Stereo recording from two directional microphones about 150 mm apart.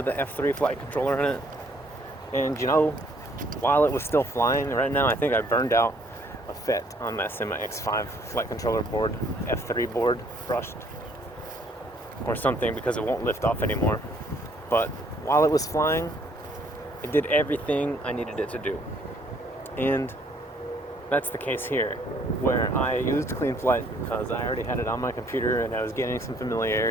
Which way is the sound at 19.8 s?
15° left (ahead or behind).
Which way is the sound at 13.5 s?
15° left (ahead or behind).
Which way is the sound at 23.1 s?
15° left (ahead or behind).